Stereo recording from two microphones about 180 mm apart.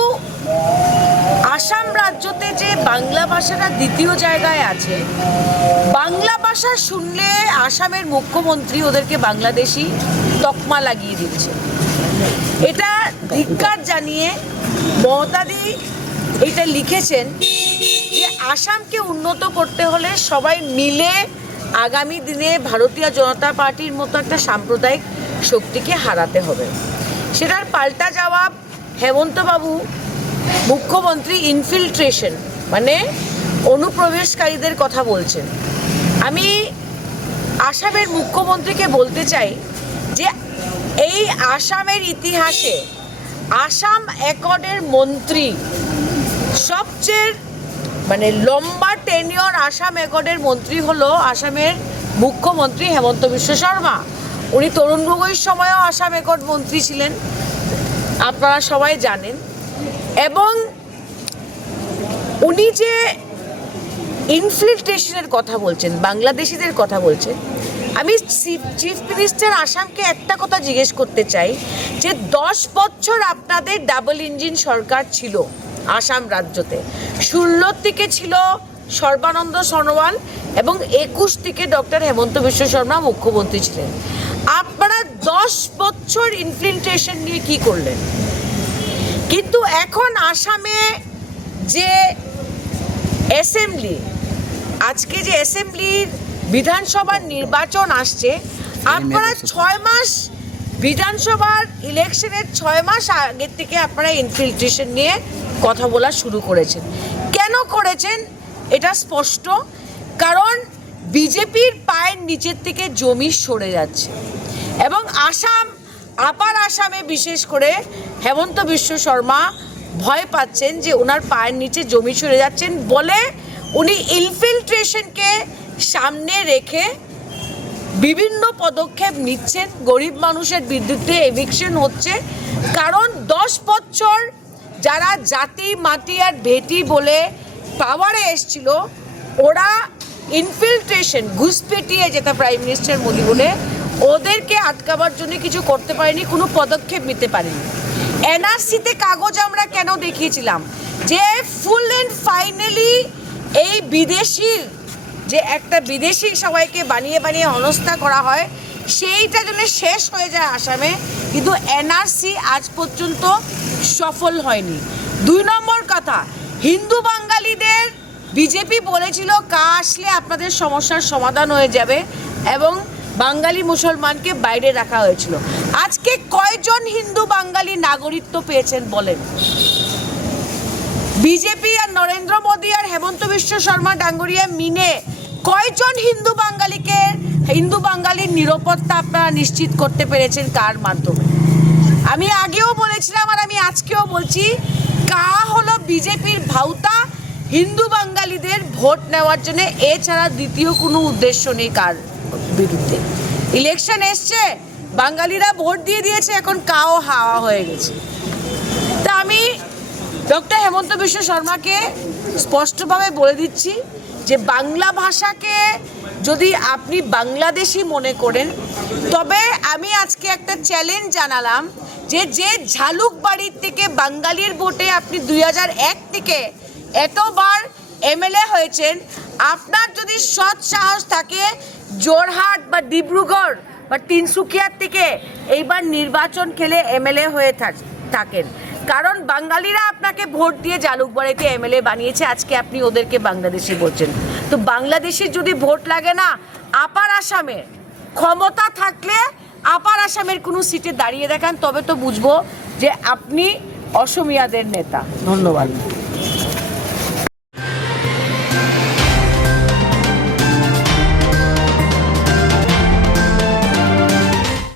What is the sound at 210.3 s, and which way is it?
A woman's voice, 5° right (ahead or behind).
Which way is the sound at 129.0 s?
10° right (ahead or behind).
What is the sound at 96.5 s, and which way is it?
Speech, 5° right (ahead or behind).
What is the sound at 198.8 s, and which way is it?
A woman's voice, centre (ahead or behind).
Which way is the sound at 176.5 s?
5° right (ahead or behind).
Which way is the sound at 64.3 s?
10° right (ahead or behind).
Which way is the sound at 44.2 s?
5° right (ahead or behind).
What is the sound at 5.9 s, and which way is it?
Speech, 5° right (ahead or behind).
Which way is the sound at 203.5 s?
5° right (ahead or behind).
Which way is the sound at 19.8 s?
Centre (ahead or behind).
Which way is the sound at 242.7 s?
Centre (ahead or behind).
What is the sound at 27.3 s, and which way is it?
Speech, 10° right (ahead or behind).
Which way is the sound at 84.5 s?
10° right (ahead or behind).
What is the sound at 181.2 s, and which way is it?
Speech, 10° right (ahead or behind).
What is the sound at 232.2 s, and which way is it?
A man's voice, 5° right (ahead or behind).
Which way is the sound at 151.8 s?
10° right (ahead or behind).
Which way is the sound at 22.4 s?
10° right (ahead or behind).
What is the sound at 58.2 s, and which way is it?
A woman's voice, 5° right (ahead or behind).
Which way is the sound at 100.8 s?
5° right (ahead or behind).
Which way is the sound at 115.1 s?
5° right (ahead or behind).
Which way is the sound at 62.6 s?
5° right (ahead or behind).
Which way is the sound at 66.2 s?
5° right (ahead or behind).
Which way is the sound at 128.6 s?
30° right (ahead or behind).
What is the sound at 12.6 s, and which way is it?
Speech, 5° right (ahead or behind).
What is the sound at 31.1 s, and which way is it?
A man's voice, 10° right (ahead or behind).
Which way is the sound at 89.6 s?
10° right (ahead or behind).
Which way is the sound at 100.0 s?
30° right (ahead or behind).